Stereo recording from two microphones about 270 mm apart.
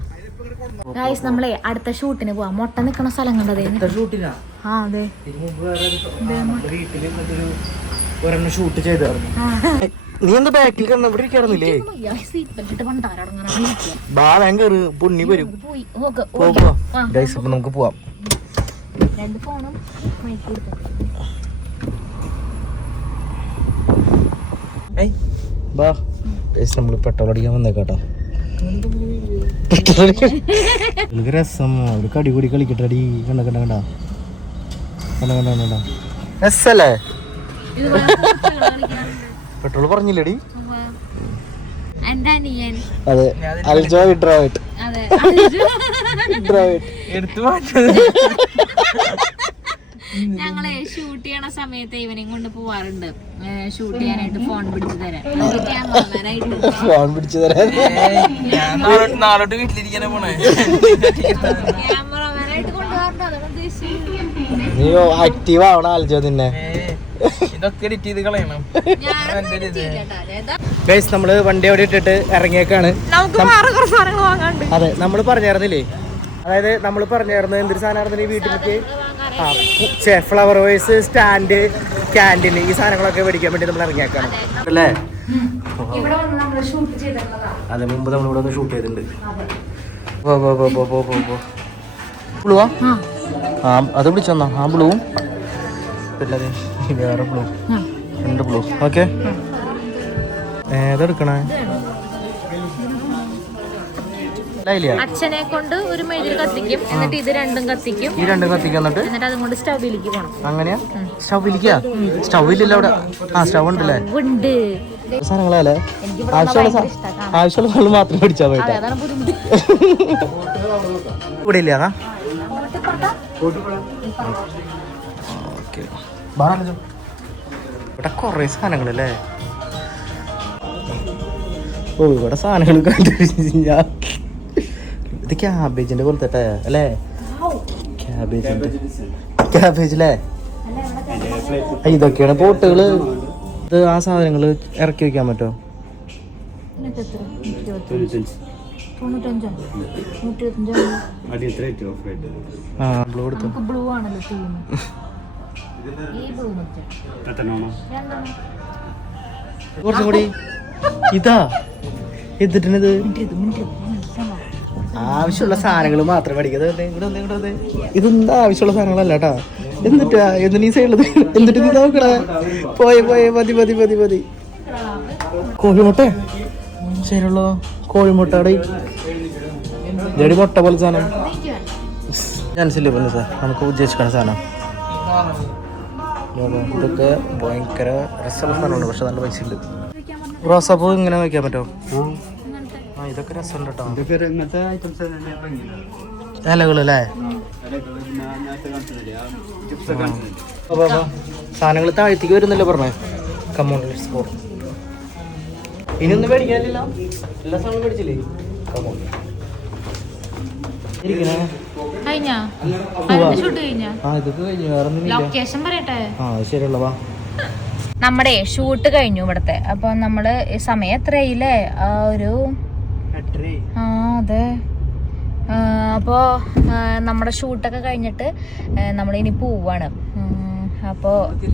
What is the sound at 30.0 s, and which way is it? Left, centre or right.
Speech, centre.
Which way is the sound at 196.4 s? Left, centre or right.
Right.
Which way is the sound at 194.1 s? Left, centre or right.
Left.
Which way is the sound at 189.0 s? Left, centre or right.
Centre.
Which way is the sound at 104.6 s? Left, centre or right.
Centre.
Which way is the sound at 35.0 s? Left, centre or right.
Centre.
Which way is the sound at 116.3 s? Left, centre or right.
Centre.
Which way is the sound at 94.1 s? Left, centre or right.
Centre.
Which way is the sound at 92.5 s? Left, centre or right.
Centre.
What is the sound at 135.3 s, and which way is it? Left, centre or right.
Speech, centre.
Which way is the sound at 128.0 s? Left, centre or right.
Centre.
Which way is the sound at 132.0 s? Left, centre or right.
Centre.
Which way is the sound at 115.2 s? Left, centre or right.
Centre.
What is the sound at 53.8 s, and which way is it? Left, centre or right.
Speech, centre.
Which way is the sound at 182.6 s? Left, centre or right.
Right.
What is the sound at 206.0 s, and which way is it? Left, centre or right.
Speech, centre.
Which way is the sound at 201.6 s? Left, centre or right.
Centre.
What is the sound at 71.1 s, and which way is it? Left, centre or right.
Speech, centre.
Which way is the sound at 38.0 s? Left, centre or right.
Centre.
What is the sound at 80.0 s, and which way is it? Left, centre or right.
Speech, centre.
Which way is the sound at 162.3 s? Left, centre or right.
Centre.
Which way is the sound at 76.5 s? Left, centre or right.
Centre.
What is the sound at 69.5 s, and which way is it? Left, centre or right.
Speech, centre.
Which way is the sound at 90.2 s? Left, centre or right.
Centre.